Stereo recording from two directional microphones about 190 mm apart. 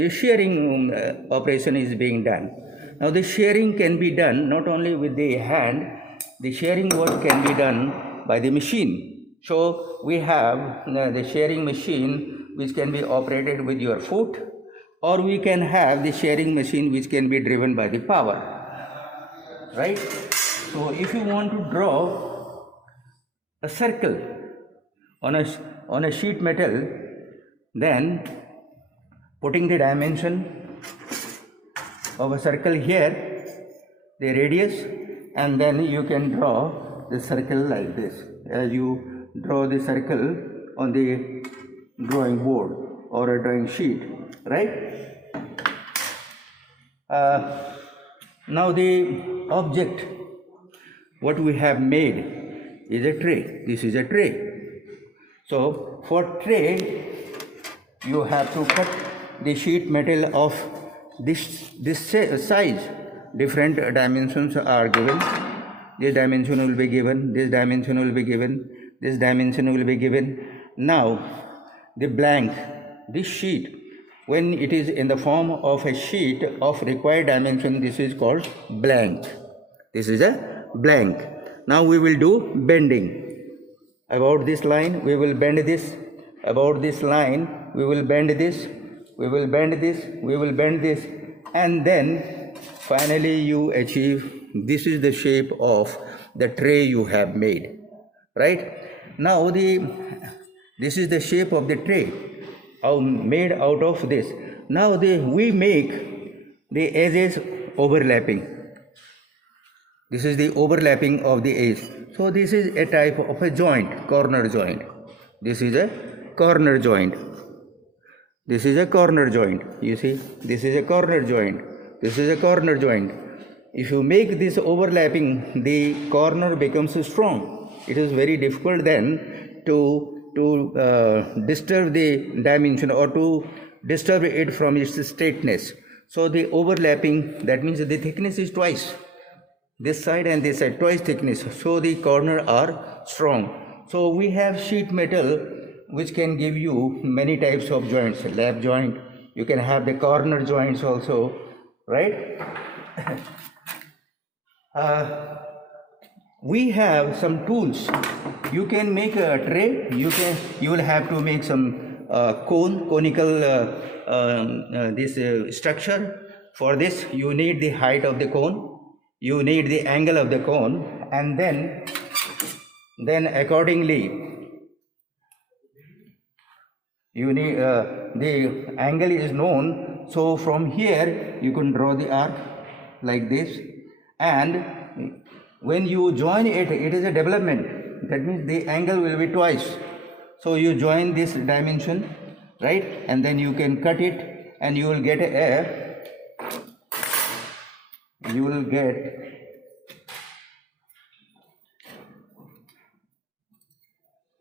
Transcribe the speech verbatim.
The shearing um, operation is being done. Now the shearing can be done not only with the hand, the shearing work can be done by the machine. So we have uh, the shearing machine which can be operated with your foot, or we can have the shearing machine which can be driven by the power, right? So if you want to draw a circle on a, on a sheet metal, then putting the dimension of a circle here, the radius, and then you can draw the circle like this, as you draw the circle on the drawing board or a drawing sheet, right? Uh, now the object what we have made is a tray. This is a tray. So for tray you have to cut the sheet metal of this this size. Different dimensions are given. This dimension will be given, this dimension will be given, this dimension will be given. Now the blank, this sheet, when it is in the form of a sheet of required dimension, this is called blank. This is a blank. Now we will do bending. About this line we will bend this, about this line we will bend this, we will bend this, we will bend this, and then finally you achieve, this is the shape of the tray you have made, right? Now the this is the shape of the tray made out of this. Now the we make the edges overlapping. This is the overlapping of the edge. So this is a type of a joint, corner joint. This is a corner joint. This is a corner joint. You see, this is a corner joint. This is a corner joint. If you make this overlapping, the corner becomes strong. It is very difficult then to to uh, disturb the dimension or to disturb it from its straightness. So the overlapping, that means the thickness is twice. This side and this side, twice thickness. So the corner are strong. So we have sheet metal which can give you many types of joints. Lap joint, you can have the corner joints also, right? uh, we have some tools. You can make a tray, you can you will have to make some uh, cone conical uh, um, uh, this uh, structure. For this you need the height of the cone, you need the angle of the cone, and then then accordingly you need uh, the angle is known. So from here you can draw the arc like this, and when you join it, it is a development. That means the angle will be twice. So you join this dimension, right, and then you can cut it, and you will get a you will get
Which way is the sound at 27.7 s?
35° right (ahead or behind).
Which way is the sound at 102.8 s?
45° right (ahead or behind).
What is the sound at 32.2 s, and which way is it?
Speech, 25° right (ahead or behind).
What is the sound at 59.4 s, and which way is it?
A man's voice, 25° right (ahead or behind).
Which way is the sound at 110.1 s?
60° right (ahead or behind).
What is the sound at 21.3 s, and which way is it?
A man's voice, 20° right (ahead or behind).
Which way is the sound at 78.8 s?
55° right (ahead or behind).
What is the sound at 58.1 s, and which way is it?
Speech, 25° right (ahead or behind).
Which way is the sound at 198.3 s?
25° right (ahead or behind).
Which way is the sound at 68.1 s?
50° right (ahead or behind).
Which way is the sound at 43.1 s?
15° right (ahead or behind).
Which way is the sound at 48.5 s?
25° right (ahead or behind).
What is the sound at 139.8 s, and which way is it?
A man's voice, 35° right (ahead or behind).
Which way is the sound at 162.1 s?
30° right (ahead or behind).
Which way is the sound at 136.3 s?
45° right (ahead or behind).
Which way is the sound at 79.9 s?
75° right (ahead or behind).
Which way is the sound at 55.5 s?
40° right (ahead or behind).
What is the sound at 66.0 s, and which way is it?
Speech, 55° right (ahead or behind).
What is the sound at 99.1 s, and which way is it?
Speech, 55° right (ahead or behind).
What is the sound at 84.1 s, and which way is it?
A man's voice, 40° right (ahead or behind).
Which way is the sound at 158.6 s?
20° right (ahead or behind).